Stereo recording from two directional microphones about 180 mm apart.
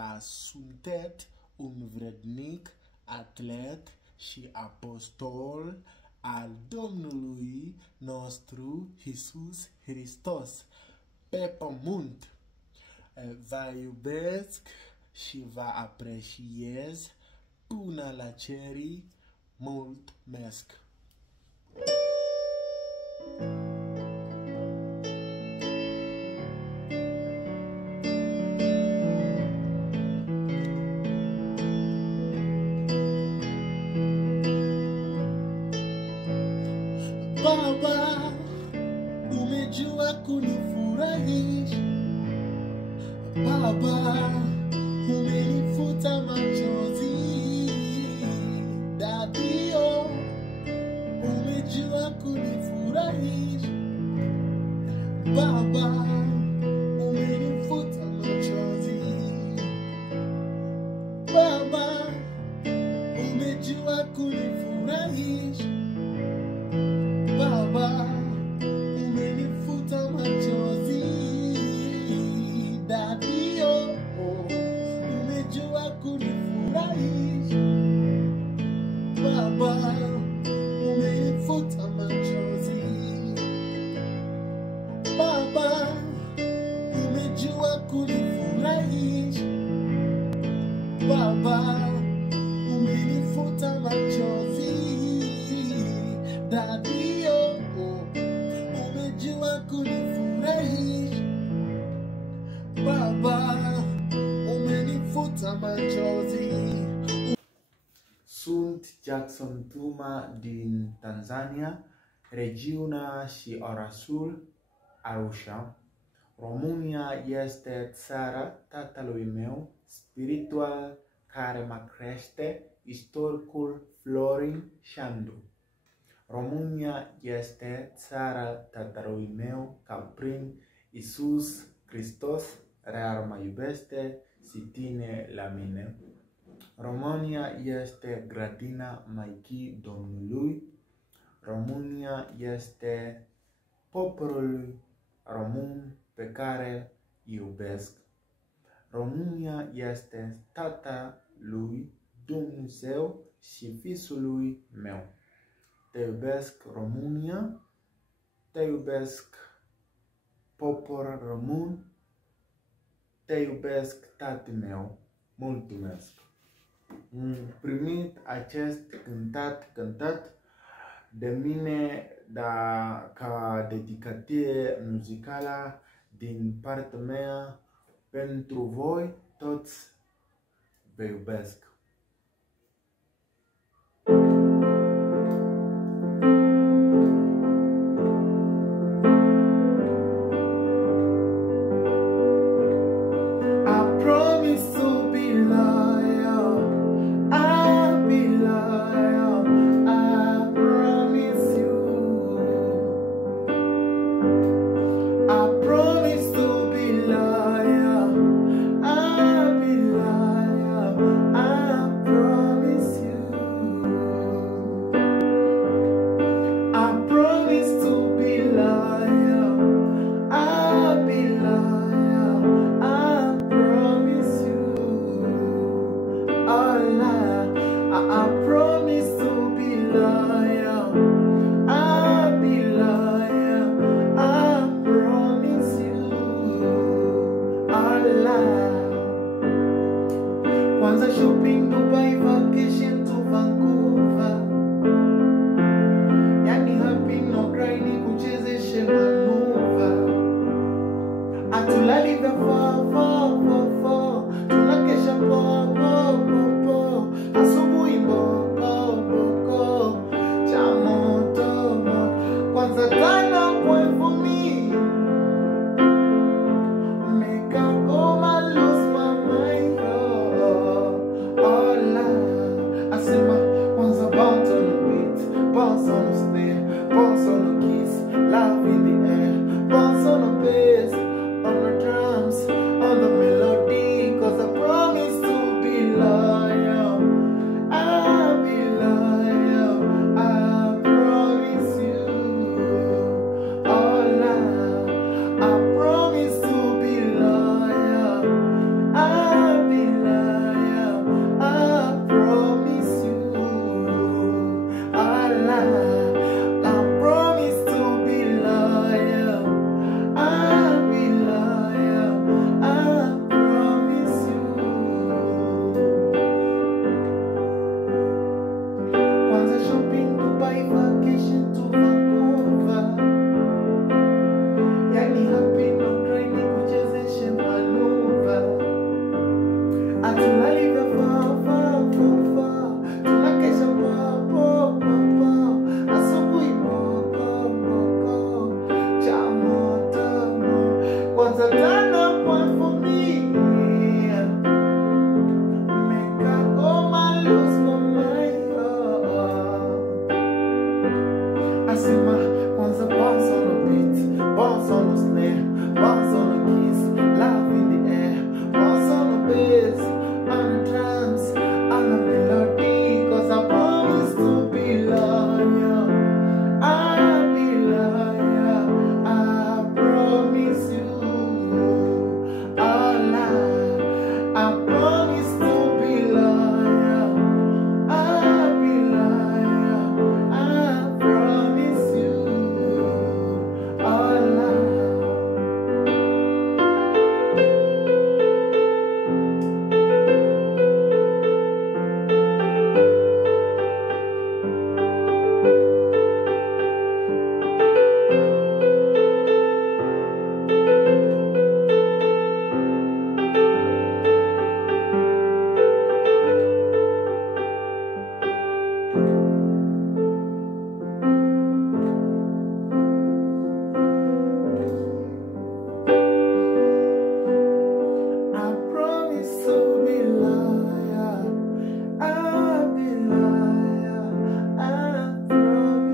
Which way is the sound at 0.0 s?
25° left (ahead or behind).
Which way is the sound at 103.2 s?
25° left (ahead or behind).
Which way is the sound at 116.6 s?
10° left (ahead or behind).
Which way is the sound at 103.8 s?
45° right (ahead or behind).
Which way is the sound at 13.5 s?
25° left (ahead or behind).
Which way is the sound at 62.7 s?
45° right (ahead or behind).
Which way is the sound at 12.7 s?
25° left (ahead or behind).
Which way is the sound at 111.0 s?
10° left (ahead or behind).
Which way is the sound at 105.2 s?
25° left (ahead or behind).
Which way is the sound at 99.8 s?
40° right (ahead or behind).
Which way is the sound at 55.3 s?
25° left (ahead or behind).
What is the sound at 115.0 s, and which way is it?
Speech, 10° left (ahead or behind).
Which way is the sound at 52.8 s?
30° left (ahead or behind).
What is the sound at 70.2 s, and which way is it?
Music, 45° right (ahead or behind).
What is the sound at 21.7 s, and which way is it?
Music, 45° right (ahead or behind).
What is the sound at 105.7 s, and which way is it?
Music, 45° right (ahead or behind).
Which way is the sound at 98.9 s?
30° left (ahead or behind).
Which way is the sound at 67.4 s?
25° left (ahead or behind).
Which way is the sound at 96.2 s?
25° left (ahead or behind).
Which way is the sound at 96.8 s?
45° right (ahead or behind).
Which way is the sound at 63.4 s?
25° left (ahead or behind).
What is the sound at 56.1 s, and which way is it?
Music, 45° right (ahead or behind).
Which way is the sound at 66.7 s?
40° right (ahead or behind).